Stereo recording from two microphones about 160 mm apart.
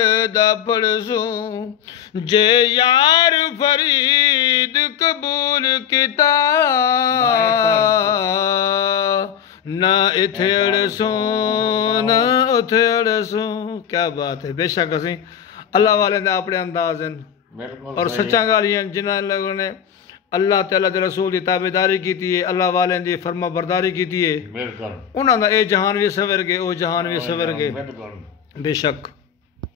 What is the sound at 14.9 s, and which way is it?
A man's voice, 25° left (ahead or behind).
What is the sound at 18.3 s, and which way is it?
A man's voice, 20° left (ahead or behind).